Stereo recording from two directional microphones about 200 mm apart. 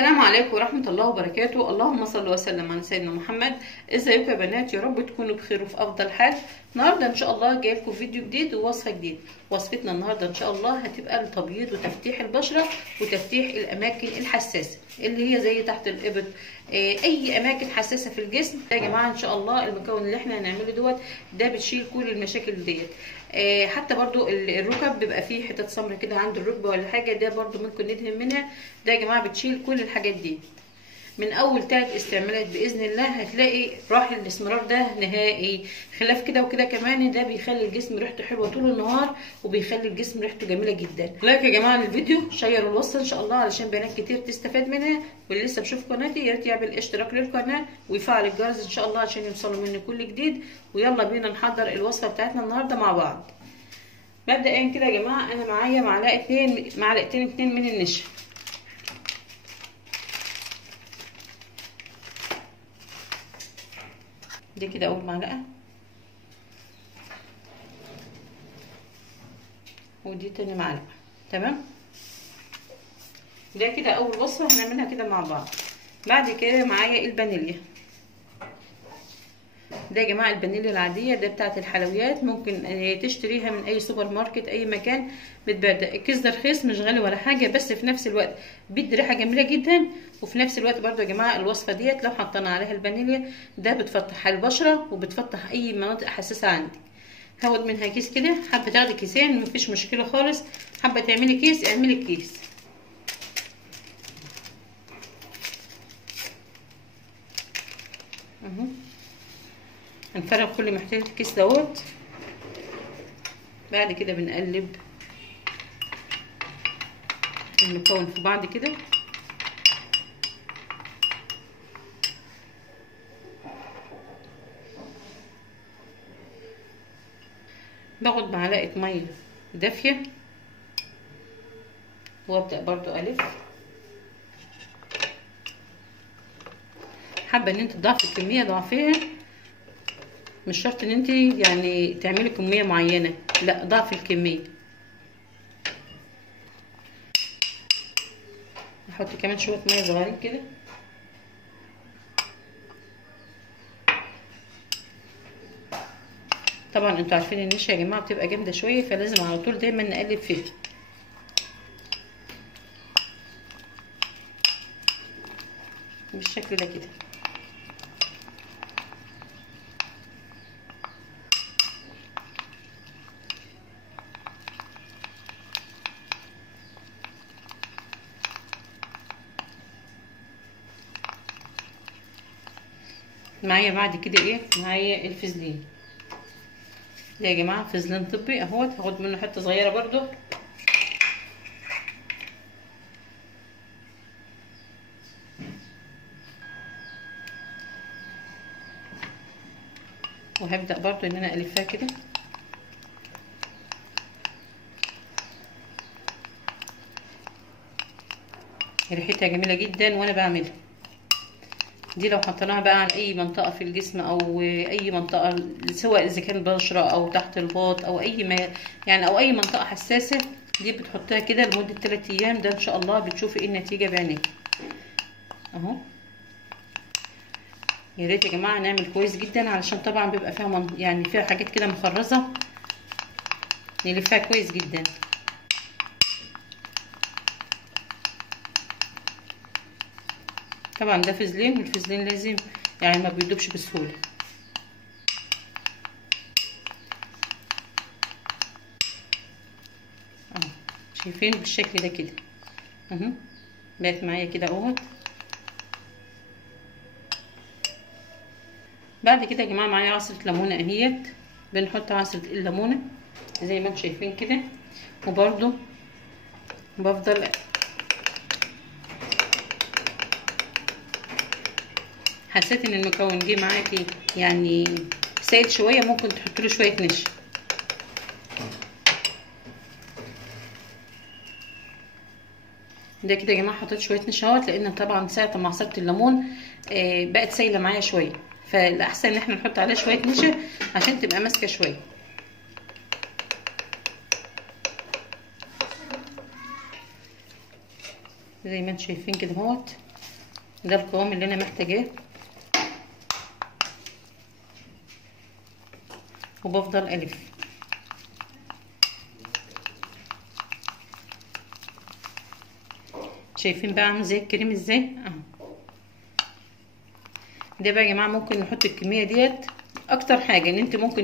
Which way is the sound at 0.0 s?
50° left (ahead or behind).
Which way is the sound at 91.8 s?
50° left (ahead or behind).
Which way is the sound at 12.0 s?
50° left (ahead or behind).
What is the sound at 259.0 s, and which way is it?
A woman's voice, 50° left (ahead or behind).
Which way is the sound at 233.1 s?
15° left (ahead or behind).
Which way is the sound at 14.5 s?
50° left (ahead or behind).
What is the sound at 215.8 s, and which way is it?
Speech, 45° left (ahead or behind).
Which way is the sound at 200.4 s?
45° left (ahead or behind).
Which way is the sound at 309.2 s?
20° left (ahead or behind).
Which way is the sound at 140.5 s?
45° left (ahead or behind).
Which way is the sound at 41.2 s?
50° left (ahead or behind).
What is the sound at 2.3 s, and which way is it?
Speech, 50° left (ahead or behind).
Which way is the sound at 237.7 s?
20° left (ahead or behind).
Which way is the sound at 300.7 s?
45° left (ahead or behind).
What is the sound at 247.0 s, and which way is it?
Computer keyboard, 20° left (ahead or behind).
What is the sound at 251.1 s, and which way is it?
A woman's voice, 45° left (ahead or behind).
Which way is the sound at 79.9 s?
50° left (ahead or behind).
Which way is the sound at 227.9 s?
50° left (ahead or behind).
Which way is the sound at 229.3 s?
50° left (ahead or behind).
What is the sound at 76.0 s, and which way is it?
A woman's voice, 50° left (ahead or behind).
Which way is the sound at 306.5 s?
45° left (ahead or behind).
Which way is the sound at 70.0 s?
50° left (ahead or behind).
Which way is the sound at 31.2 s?
50° left (ahead or behind).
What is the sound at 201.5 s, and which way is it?
Speech, 35° left (ahead or behind).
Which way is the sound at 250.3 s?
25° left (ahead or behind).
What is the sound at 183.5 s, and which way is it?
A woman's voice, 45° left (ahead or behind).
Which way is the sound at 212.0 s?
45° left (ahead or behind).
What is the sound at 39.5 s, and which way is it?
Speech, 50° left (ahead or behind).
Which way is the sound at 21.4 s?
50° left (ahead or behind).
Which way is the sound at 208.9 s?
50° left (ahead or behind).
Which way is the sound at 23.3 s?
50° left (ahead or behind).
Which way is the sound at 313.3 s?
45° left (ahead or behind).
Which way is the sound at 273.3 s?
50° left (ahead or behind).